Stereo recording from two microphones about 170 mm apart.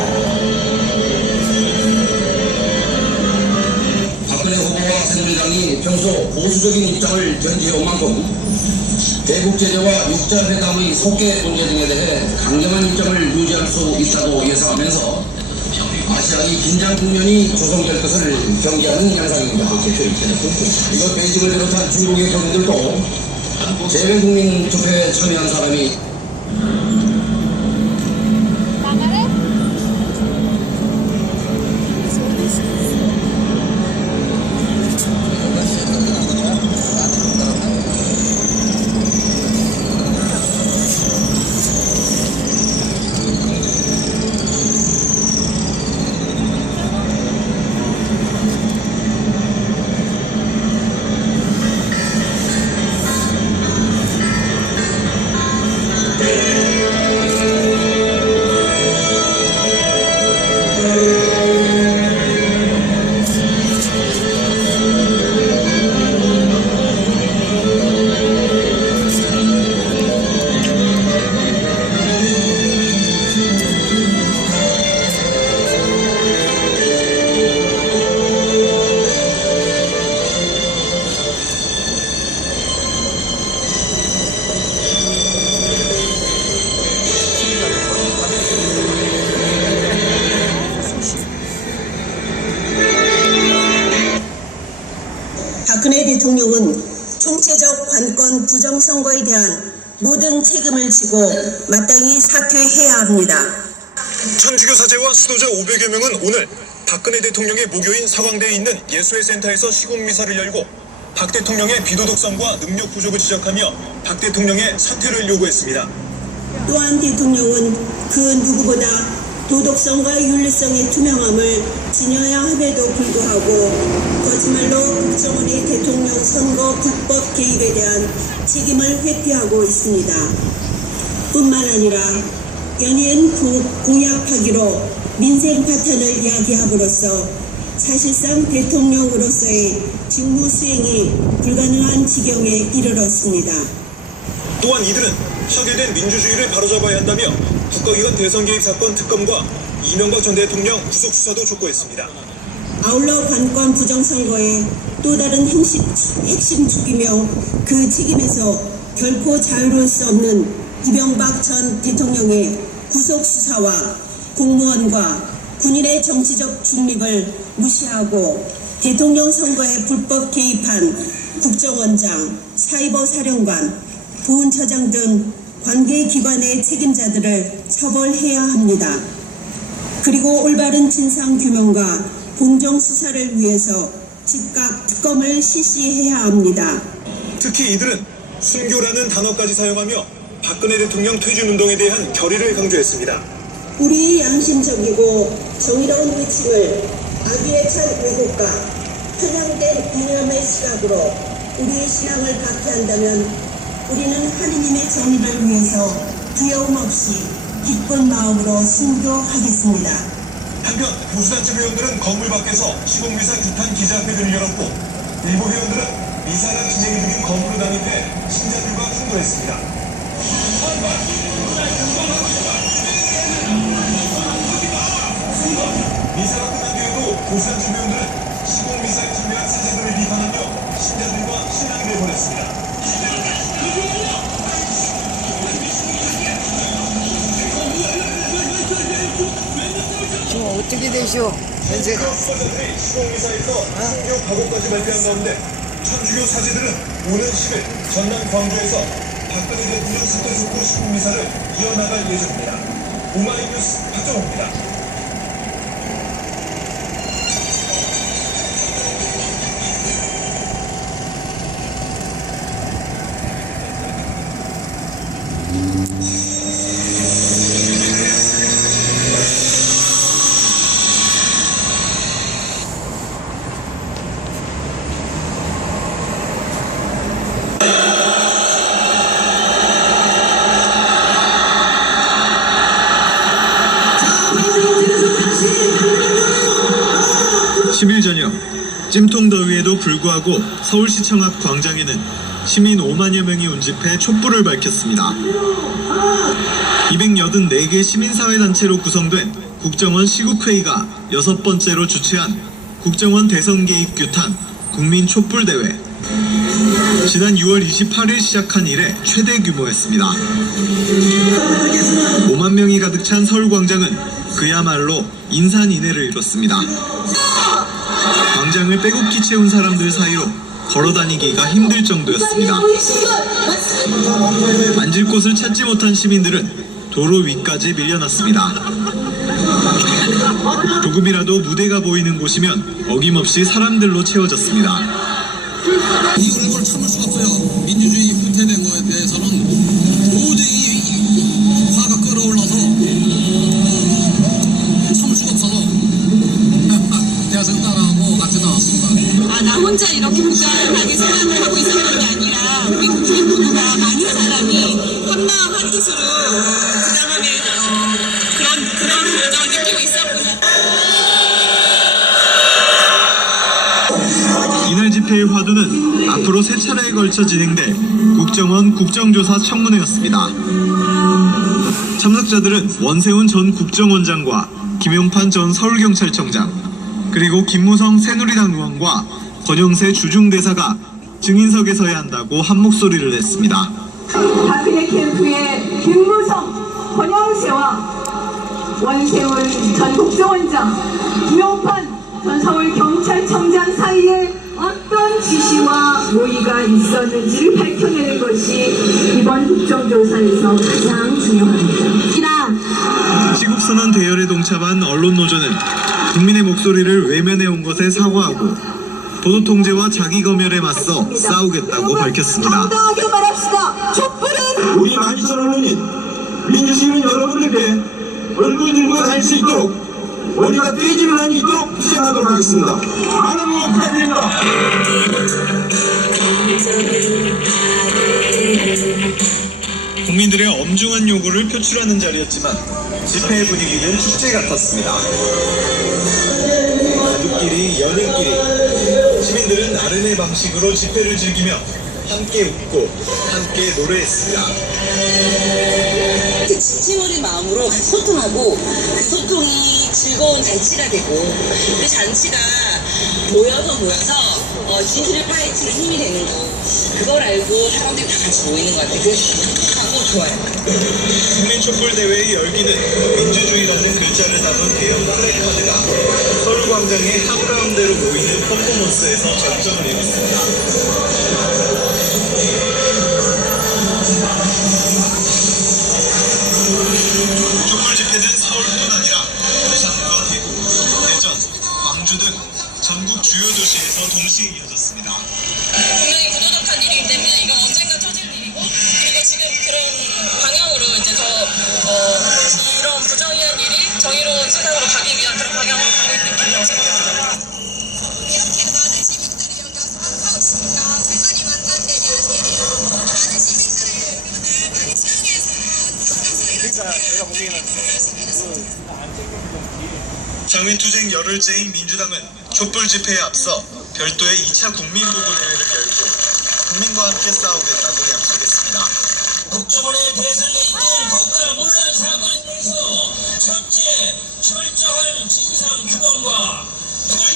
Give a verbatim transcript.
박근혜 후보와 새누리당이 평소 보수적인 입장을 견지해온 만큼 대북 제재와 육자 회담의 속개 문제 등에 대해 강경한 입장을 유지할 수 있다고 예상하면서 아시아의 긴장 국면이 조성될 것을 경계하는 양상입니다. 이것 베이징을 비롯한 중국의 국민들도 재외국민 투표에 참여한 사람이 박근혜 대통령은 총체적 관권 부정선거에 대한 모든 책임을 지고 마땅히 사퇴해야 합니다. 천주교 사제와 수도자 오백여 명은 오늘 박근혜 대통령의 모교인 서강대에 있는 예수회센터에서 시국미사를 열고 박 대통령의 비도덕성과 능력 부족을 지적하며 박 대통령의 사퇴를 요구했습니다. 또한 대통령은 그 누구보다 도덕성과 윤리성의 투명함을 지녀야 함에도 불구하고 거짓말로 국정원의 대통령 선거 불법 개입에 대한 책임을 회피하고 있습니다. 뿐만 아니라 연이은 공약 파기로 민생 파탄을 야기함으로써 사실상 대통령으로서의 직무 수행이 불가능한 지경에 이르렀습니다. 또한 이들은 파괴된 민주주의를 바로잡아야 한다며 국가기관 대선 개입 사건 특검과 이명박 전 대통령 구속 수사도 촉구했습니다. 아울러 관권 부정선거의 또 다른 핵심, 핵심 축이며 그 책임에서 결코 자유로울 수 없는 이명박 전 대통령의 구속 수사와 공무원과 군인의 정치적 중립을 무시하고 대통령 선거에 불법 개입한 국정원장, 사이버사령관, 보훈처장 등 관계기관의 책임자들을 처벌해야 합니다. 그리고 올바른 진상규명과 공정수사를 위해서 즉각 특검을 실시해야 합니다. 특히 이들은 순교라는 단어까지 사용하며 박근혜 대통령 퇴진운동에 대한 결의를 강조했습니다. 우리의 양심적이고 정의로운 외침을 악의에 찬 왜곡과 편향된 이념의 시각으로 우리의 신앙을 박해한다면 우리는 하느님의 정의를 위해서 두려움 없이 기쁜 마음으로 순교하겠습니다. 한편 보수단체 회원들은 건물 밖에서 시국미사 규탄 기자회견을 열었고 일부 회원들은 미사가 진행 중인 건물로 난입해 신자들과 충돌했습니다. 미사가 끝난 뒤에도 보수단체 회원들은 시국미사에 참여한 사제들을 비판하며 신자들과 신랑을 벌였습니다. 지금 어떻게 되시오? 현재가 수사자들이 시국미사에서 성경 각오까지 발표한 가운데 천주교 사제들은 오는 십일 전남 광주에서 박근혜 대통령 사퇴 촉구 시국미사를 이어나갈 예정입니다. 오마이뉴스 박정호입니다. 십 일 저녁 찜통더위에도 불구하고 서울시청 앞 광장에는 시민 오만여 명이 운집해 촛불을 밝혔습니다. 이백팔십사 개 시민사회단체로 구성된 국정원 시국회의가 여섯 번째로 주최한 국정원 대선 개입 규탄 국민 촛불대회. 지난 유월 이십팔일 시작한 이래 최대 규모였습니다. 오만 명이 가득 찬 서울광장은 그야말로 인산인해를 이뤘습니다. 광장을 빼곡히 채운 사람들 사이로 걸어다니기가 힘들 정도였습니다. 앉을 곳을 찾지 못한 시민들은 도로 위까지 밀려났습니다. 조금이라도 무대가 보이는 곳이면 어김없이 사람들로 채워졌습니다. 이 울고를 참을 수가 없어요. 민주주의 후퇴된 거에 대해서는 도저히 화가 끌어올라서 참을 수가 없어서 대학생 따라하고 같이 나왔습니다. 아, 나 혼자 이렇게 무관하게 생각을 하고 있었던 게 아니라 우리 국민 모두가 많은 사람이 한마음 한뜻으로 그 다음에 어, 그런 그런 감정을 느끼고 있었구나. 이날 집회의 화두는 앞으로 세 차례에 걸쳐 진행될 국정원 국정조사 청문회였습니다. 참석자들은 원세훈 전 국정원장과 김용판 전 서울경찰청장, 그리고 김무성 새누리당 의원과 권영세 주중대사가 증인석에 서야 한다고 한 목소리를 냈습니다. 박근혜 캠프의 김무성, 권영세와 원세훈 전 국정원장, 김용판 전 서울경찰청장 사이에 어떤 지시와 모의가 있었는지를 밝혀내는 것이 이번 국정조사에서 가장 중요합니다. 시국선언 대열에 동참한 언론노조는 국민의 목소리를 외면해온 것에 사과하고 보도통제와 자기검열에 맞서 싸우겠다고 밝혔습니다. 당당하게 말합시다. 촛불은 우리 만 이천 언론인 민주시민 여러분들께 얼굴 들고 다닐 수 있도록 머리가 떼지를 않이 있도록 희생하도록 하겠습니다. 많은 응원 부탁드립니다. 국민들의 엄중한 요구를 표출하는 자리였지만 집회의 분위기는 축제 같았습니다. 가족끼리, 연인끼리 시민들은 나름의 방식으로 집회를 즐기며 함께 웃고 함께 노래했습니다. 진심어린 마음으로 소통하고 그 소통이 즐거운 잔치가 되고 그 잔치가 모여서 모여서 어, 진실을 파헤치는 힘이 되는 거, 그걸 알고 사람들이 다 같이 모이는 것 같아요. 그래서 하고 좋아요. 국민 촛불대회의 열기는 민주주의라는 글자를 담은 대형 플래카드가 서울광장의 한가운데로 모이는 퍼포먼스에서 절정을 이뤘습니다. 촛불 집회는 서울뿐 아니라 부산과 대구, 대전, 광주 등 전국 주요 도시에서 동시에 이어졌습니다. 분명히 부도덕한 일이기 때문에 이건 언젠가 터질 일이고, 그리고 지금 그런 방향으로 이제 더 어, 이런 부정의한 일이 정의로운 세상으로 가기 위한 그런 방향으로 가고 있는 길이라고 생각합니다. 이렇게 많은 시민들이 여기 와서 항하고 있으니까 불만이 많다는 얘기 아니에요. 많은 시민들의 의견을 많이 수용해서 그러니까 내가 보기에는 장외투쟁 열흘째인 민주당은 촛불 집회에 앞서 별도의 이 차 국민보고대회를 열고 국민과 함께 싸우겠다고 약속했습니다. 국정원의 대선에 있는 국가문란 사건에 대해서 첫째, 철저한 진상규명과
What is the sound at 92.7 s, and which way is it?
Music, 50° left (ahead or behind).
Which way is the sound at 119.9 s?
45° right (ahead or behind).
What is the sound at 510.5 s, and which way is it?
A man's voice, 45° right (ahead or behind).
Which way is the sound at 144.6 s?
50° right (ahead or behind).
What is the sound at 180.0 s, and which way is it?
A woman's voice, 60° right (ahead or behind).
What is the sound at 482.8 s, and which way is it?
Music, 30° right (ahead or behind).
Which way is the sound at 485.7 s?
65° right (ahead or behind).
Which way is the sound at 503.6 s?
15° right (ahead or behind).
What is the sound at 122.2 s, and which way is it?
Speech, 45° right (ahead or behind).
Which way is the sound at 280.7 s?
30° right (ahead or behind).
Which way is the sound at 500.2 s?
15° left (ahead or behind).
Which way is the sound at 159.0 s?
55° right (ahead or behind).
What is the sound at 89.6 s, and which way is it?
Music, 55° left (ahead or behind).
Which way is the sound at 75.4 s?
60° left (ahead or behind).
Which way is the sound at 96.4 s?
25° left (ahead or behind).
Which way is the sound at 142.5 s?
55° right (ahead or behind).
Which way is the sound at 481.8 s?
30° right (ahead or behind).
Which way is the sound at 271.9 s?
35° right (ahead or behind).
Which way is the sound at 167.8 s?
55° right (ahead or behind).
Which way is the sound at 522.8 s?
10° left (ahead or behind).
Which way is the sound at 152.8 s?
50° right (ahead or behind).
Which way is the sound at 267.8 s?
50° right (ahead or behind).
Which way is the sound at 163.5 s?
55° right (ahead or behind).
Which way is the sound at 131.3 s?
45° right (ahead or behind).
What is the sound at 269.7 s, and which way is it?
Music, 35° right (ahead or behind).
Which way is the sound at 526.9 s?
10° left (ahead or behind).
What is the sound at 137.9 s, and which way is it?
Speech, 55° right (ahead or behind).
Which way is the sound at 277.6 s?
45° right (ahead or behind).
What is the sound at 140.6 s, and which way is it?
A woman's voice, 50° right (ahead or behind).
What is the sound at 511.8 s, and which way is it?
A man's voice, centre (ahead or behind).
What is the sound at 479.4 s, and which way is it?
Music, 40° right (ahead or behind).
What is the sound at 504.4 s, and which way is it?
Music, 40° right (ahead or behind).